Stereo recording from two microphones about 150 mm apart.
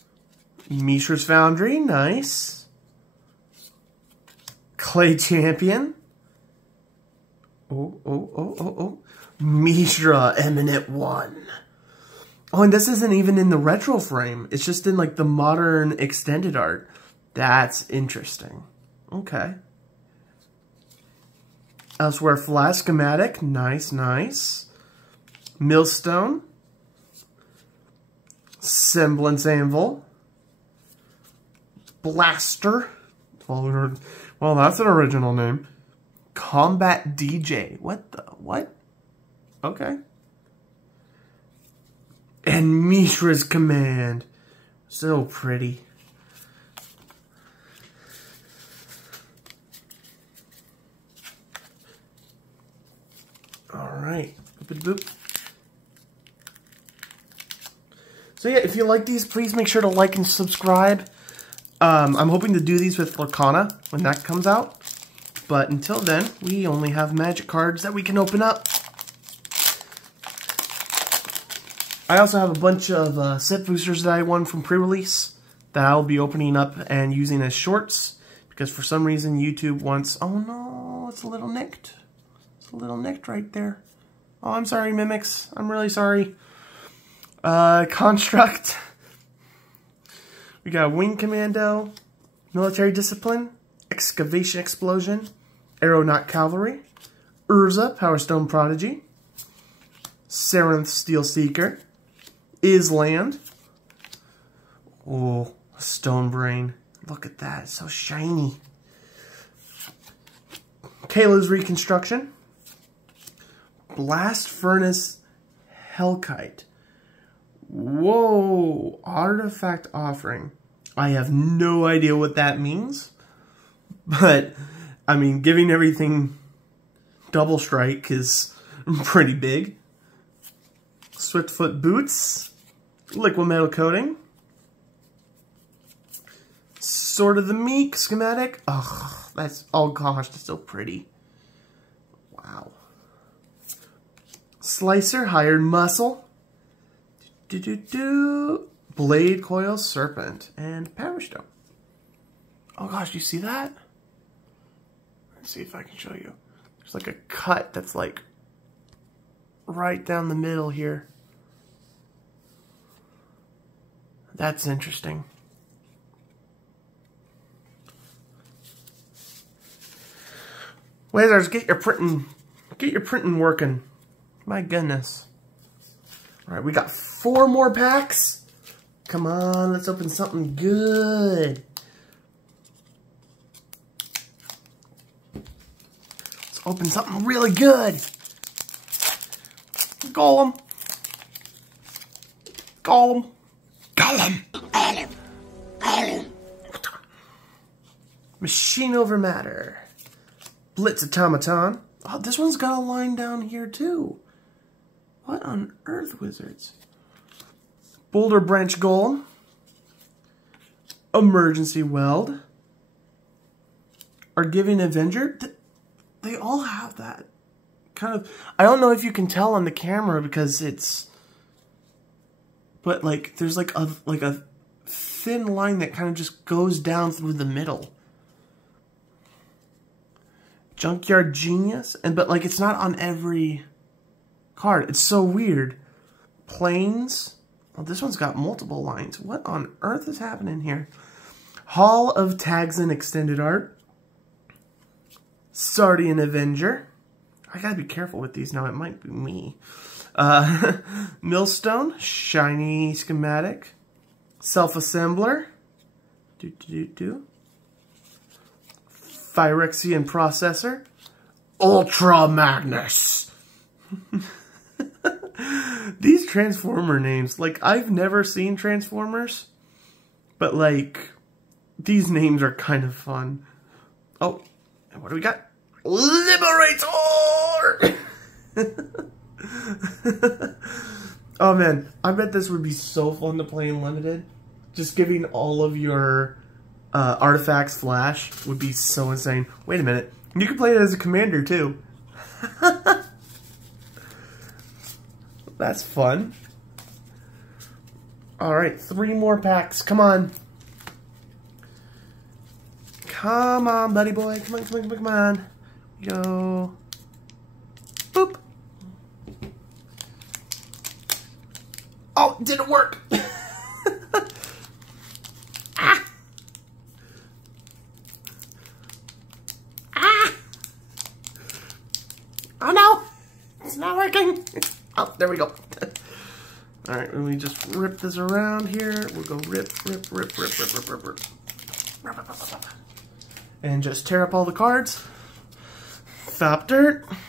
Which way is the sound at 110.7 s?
25° right (ahead or behind).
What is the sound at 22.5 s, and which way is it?
Speech, 15° right (ahead or behind).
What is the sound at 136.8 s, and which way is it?
Speech, 20° right (ahead or behind).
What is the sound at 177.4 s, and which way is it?
Speech, 30° right (ahead or behind).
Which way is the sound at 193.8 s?
10° right (ahead or behind).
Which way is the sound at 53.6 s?
25° right (ahead or behind).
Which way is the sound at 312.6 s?
40° right (ahead or behind).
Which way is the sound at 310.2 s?
5° right (ahead or behind).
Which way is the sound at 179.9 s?
30° right (ahead or behind).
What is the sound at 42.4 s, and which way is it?
Speech, 15° right (ahead or behind).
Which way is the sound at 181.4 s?
15° right (ahead or behind).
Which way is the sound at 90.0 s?
5° right (ahead or behind).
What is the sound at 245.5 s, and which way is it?
Speech, 15° right (ahead or behind).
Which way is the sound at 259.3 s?
15° right (ahead or behind).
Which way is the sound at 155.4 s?
5° right (ahead or behind).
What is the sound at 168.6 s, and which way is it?
Rub, centre (ahead or behind).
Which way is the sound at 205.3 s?
15° right (ahead or behind).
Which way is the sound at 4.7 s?
20° right (ahead or behind).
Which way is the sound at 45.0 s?
20° right (ahead or behind).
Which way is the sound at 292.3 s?
20° right (ahead or behind).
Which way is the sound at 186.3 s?
10° right (ahead or behind).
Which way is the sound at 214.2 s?
15° right (ahead or behind).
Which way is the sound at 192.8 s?
5° right (ahead or behind).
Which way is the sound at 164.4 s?
5° right (ahead or behind).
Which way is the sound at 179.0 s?
25° right (ahead or behind).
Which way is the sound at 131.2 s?
25° right (ahead or behind).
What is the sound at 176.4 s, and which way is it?
Speech, 20° right (ahead or behind).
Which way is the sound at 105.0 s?
20° right (ahead or behind).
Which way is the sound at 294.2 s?
20° right (ahead or behind).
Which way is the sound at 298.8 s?
35° right (ahead or behind).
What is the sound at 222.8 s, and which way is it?
Speech, 5° right (ahead or behind).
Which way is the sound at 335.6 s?
10° right (ahead or behind).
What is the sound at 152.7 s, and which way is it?
Speech, 10° right (ahead or behind).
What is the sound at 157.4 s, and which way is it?
Speech, 10° right (ahead or behind).